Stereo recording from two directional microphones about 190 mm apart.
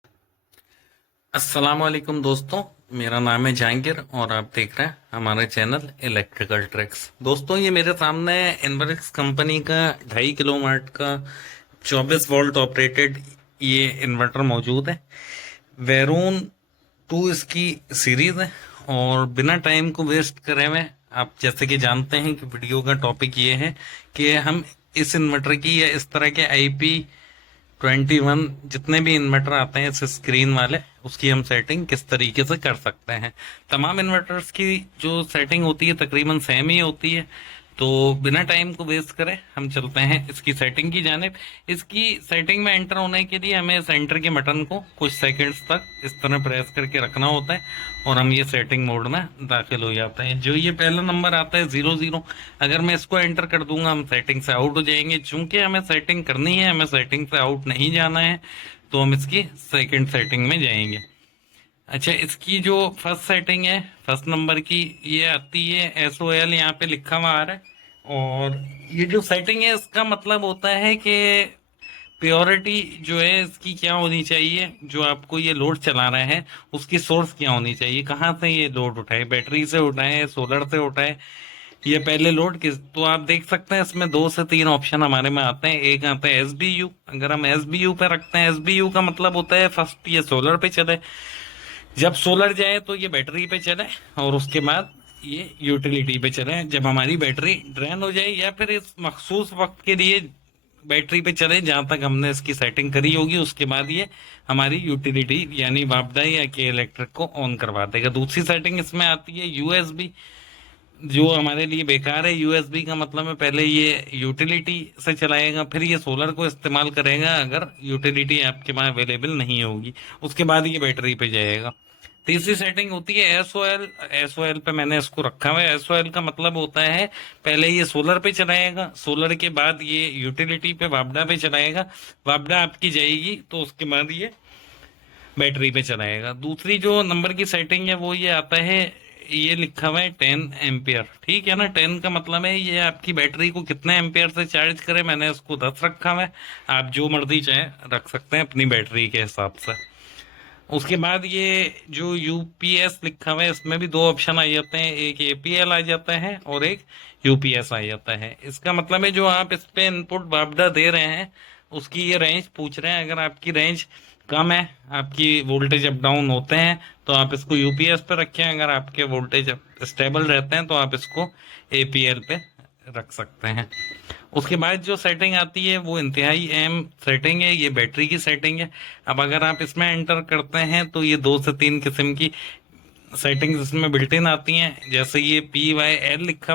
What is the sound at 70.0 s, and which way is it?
Speech, 15° left (ahead or behind).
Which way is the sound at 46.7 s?
15° left (ahead or behind).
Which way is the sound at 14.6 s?
25° right (ahead or behind).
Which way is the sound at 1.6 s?
10° left (ahead or behind).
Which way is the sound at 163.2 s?
5° left (ahead or behind).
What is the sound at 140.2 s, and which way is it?
Speech, 10° left (ahead or behind).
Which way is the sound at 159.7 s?
Centre (ahead or behind).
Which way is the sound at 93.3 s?
10° left (ahead or behind).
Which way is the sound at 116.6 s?
10° left (ahead or behind).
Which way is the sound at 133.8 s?
20° left (ahead or behind).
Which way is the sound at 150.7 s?
5° left (ahead or behind).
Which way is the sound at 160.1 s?
10° left (ahead or behind).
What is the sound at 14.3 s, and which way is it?
Speech, 10° right (ahead or behind).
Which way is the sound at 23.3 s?
10° left (ahead or behind).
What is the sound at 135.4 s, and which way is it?
A man's voice, 5° left (ahead or behind).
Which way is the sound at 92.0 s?
5° left (ahead or behind).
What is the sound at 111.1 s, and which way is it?
A man's voice, 5° left (ahead or behind).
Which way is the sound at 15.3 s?
5° left (ahead or behind).